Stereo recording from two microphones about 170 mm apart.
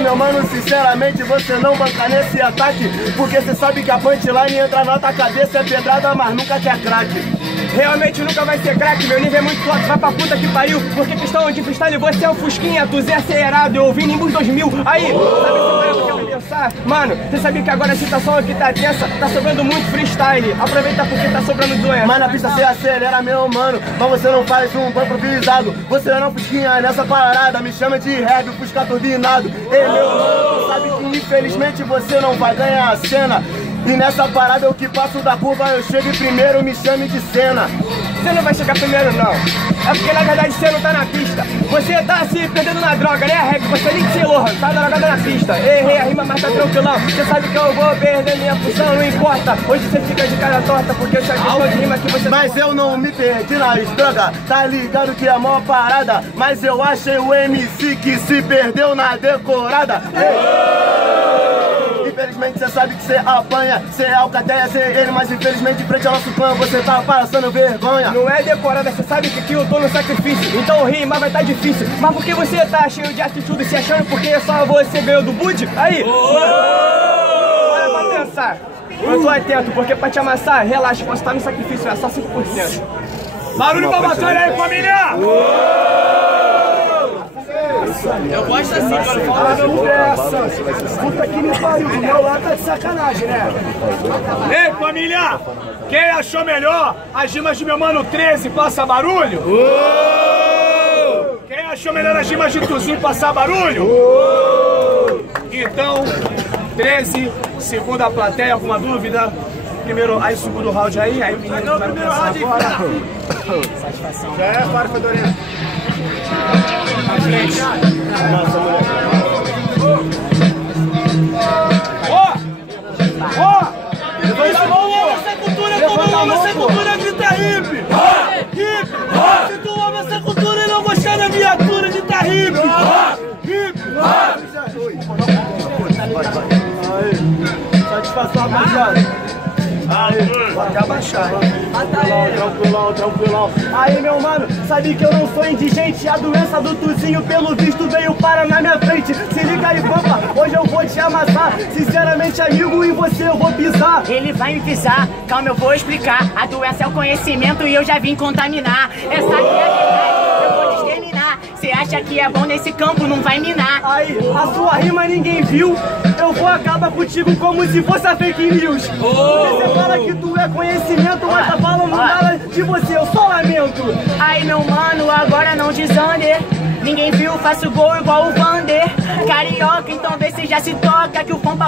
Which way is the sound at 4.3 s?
15° right (ahead or behind).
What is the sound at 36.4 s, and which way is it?
Speech, 15° right (ahead or behind).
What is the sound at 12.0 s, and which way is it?
Speech, 5° right (ahead or behind).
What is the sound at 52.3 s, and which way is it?
Speech, 20° right (ahead or behind).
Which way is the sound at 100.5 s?
55° left (ahead or behind).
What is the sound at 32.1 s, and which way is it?
Speech, centre (ahead or behind).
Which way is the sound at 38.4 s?
Centre (ahead or behind).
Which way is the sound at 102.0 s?
5° right (ahead or behind).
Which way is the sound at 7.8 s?
10° left (ahead or behind).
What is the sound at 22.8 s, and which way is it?
Speech, 15° right (ahead or behind).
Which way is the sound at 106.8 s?
5° right (ahead or behind).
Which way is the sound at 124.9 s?
Centre (ahead or behind).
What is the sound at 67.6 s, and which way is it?
Speech, 20° right (ahead or behind).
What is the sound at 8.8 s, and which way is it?
Speech, centre (ahead or behind).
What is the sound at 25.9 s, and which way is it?
Speech, 20° right (ahead or behind).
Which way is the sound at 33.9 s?
15° right (ahead or behind).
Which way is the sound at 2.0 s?
15° right (ahead or behind).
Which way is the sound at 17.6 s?
5° right (ahead or behind).